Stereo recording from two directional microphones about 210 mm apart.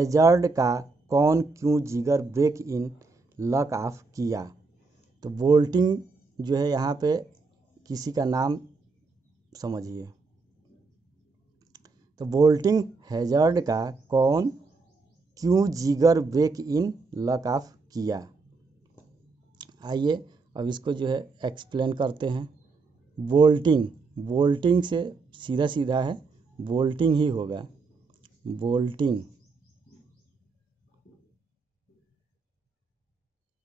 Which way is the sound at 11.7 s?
20° right (ahead or behind).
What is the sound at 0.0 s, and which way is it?
Speech, 15° right (ahead or behind).